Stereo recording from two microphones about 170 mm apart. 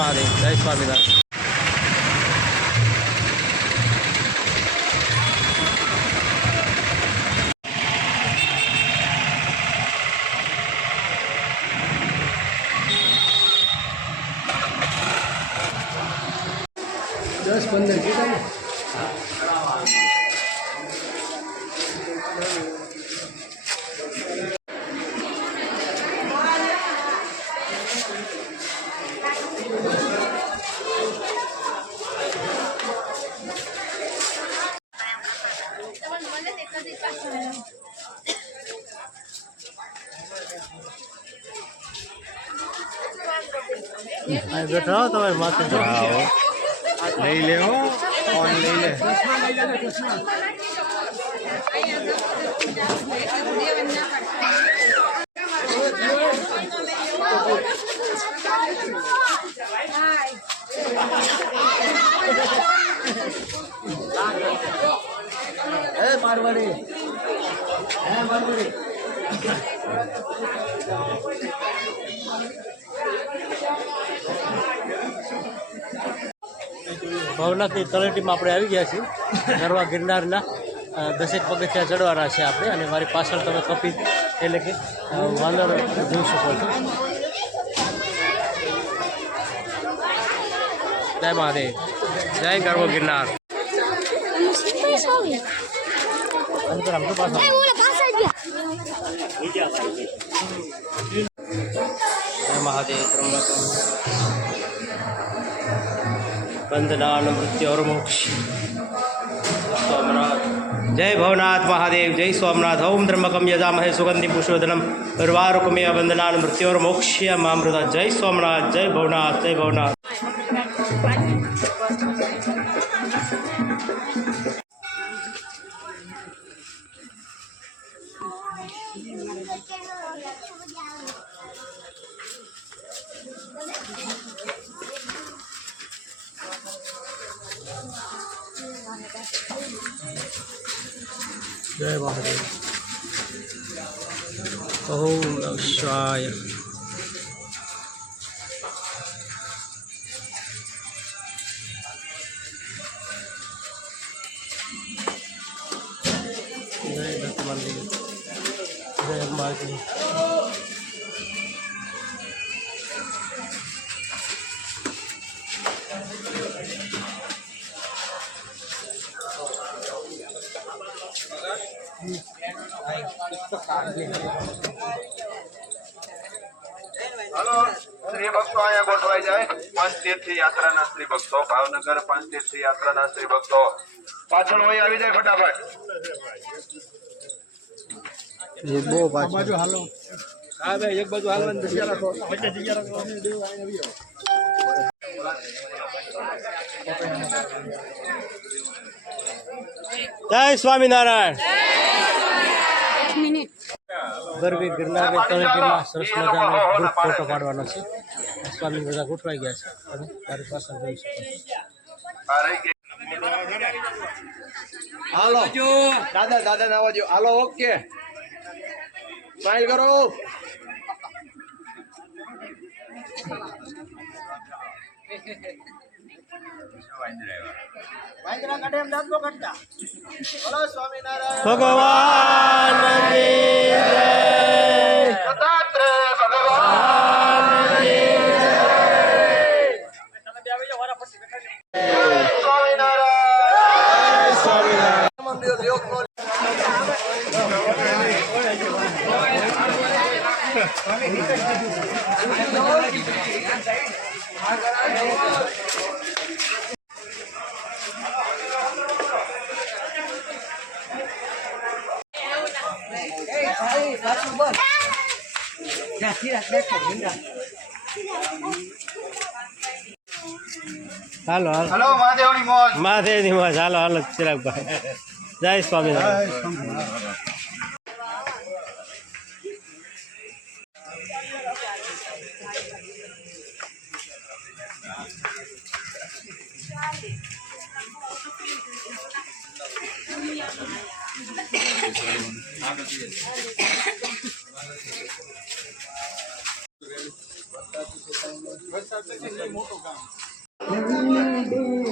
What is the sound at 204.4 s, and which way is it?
A man's voice, 5° right (ahead or behind).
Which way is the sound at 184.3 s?
50° right (ahead or behind).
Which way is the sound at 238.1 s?
10° right (ahead or behind).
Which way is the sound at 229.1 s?
5° left (ahead or behind).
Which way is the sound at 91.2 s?
Centre (ahead or behind).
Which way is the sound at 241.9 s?
Centre (ahead or behind).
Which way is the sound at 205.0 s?
10° left (ahead or behind).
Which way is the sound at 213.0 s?
85° left.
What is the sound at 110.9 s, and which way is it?
A man's voice, centre (ahead or behind).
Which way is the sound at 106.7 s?
5° left (ahead or behind).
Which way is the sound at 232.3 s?
5° left (ahead or behind).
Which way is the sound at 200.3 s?
Centre (ahead or behind).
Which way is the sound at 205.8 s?
5° right (ahead or behind).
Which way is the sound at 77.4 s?
Centre (ahead or behind).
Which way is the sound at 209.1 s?
Centre (ahead or behind).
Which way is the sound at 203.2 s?
90° left.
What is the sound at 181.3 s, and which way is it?
A man's voice, 10° right (ahead or behind).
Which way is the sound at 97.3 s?
50° right (ahead or behind).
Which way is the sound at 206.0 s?
10° left (ahead or behind).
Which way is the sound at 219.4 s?
55° right (ahead or behind).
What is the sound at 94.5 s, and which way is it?
Chatter, 35° right (ahead or behind).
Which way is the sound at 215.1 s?
40° right (ahead or behind).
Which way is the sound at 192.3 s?
65° left (ahead or behind).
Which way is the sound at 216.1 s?
40° right (ahead or behind).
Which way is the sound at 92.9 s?
Centre (ahead or behind).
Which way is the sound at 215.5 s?
55° right (ahead or behind).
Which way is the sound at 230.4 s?
5° left (ahead or behind).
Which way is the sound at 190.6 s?
5° left (ahead or behind).